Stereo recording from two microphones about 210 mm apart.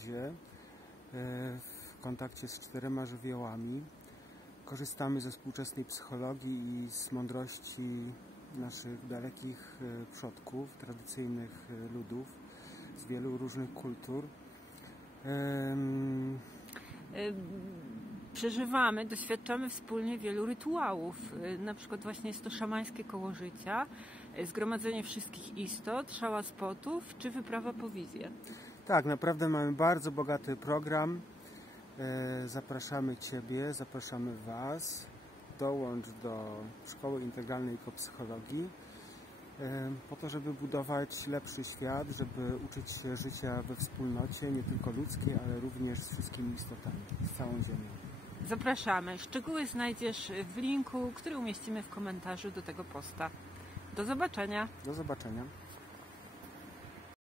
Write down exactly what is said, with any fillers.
w kontakcie z czterema żywiołami. Korzystamy ze współczesnej psychologii i z mądrości naszych dalekich przodków, tradycyjnych ludów z wielu różnych kultur. Um... Przeżywamy, doświadczamy wspólnie wielu rytuałów. Na przykład właśnie jest to szamańskie koło życia, zgromadzenie wszystkich istot, szała spotów czy wyprawa po wizję. Tak, naprawdę mamy bardzo bogaty program. Zapraszamy Ciebie, zapraszamy Was. Dołącz do Szkoły Integralnej Ekopsychologii po to, żeby budować lepszy świat, żeby uczyć się życia we wspólnocie, nie tylko ludzkiej, ale również z wszystkimi istotami, z całą Ziemią. Zapraszamy. Szczegóły znajdziesz w linku, który umieścimy w komentarzu do tego posta. Do zobaczenia. Do zobaczenia.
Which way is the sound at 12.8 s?
15° left (ahead or behind).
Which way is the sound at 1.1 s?
15° left (ahead or behind).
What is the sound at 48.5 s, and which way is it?
Speech, 5° right (ahead or behind).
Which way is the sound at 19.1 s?
5° right (ahead or behind).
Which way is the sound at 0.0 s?
15° left (ahead or behind).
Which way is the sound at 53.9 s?
5° right (ahead or behind).